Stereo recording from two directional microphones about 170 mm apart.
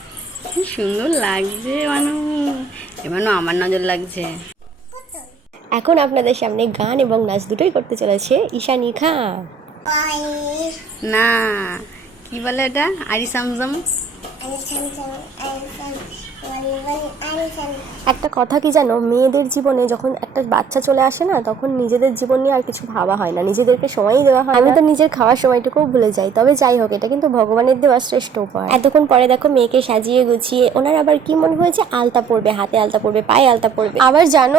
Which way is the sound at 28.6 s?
35° right (ahead or behind).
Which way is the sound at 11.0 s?
10° left (ahead or behind).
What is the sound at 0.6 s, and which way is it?
A woman's voice, 5° left (ahead or behind).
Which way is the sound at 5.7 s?
35° right (ahead or behind).